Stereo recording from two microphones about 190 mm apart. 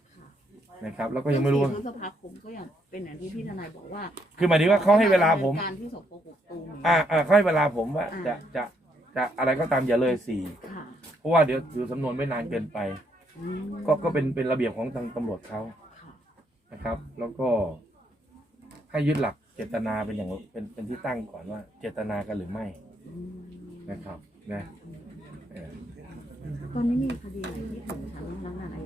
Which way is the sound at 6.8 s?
Centre (ahead or behind).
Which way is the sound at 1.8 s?
45° left (ahead or behind).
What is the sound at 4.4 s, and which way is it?
Speech, 5° right (ahead or behind).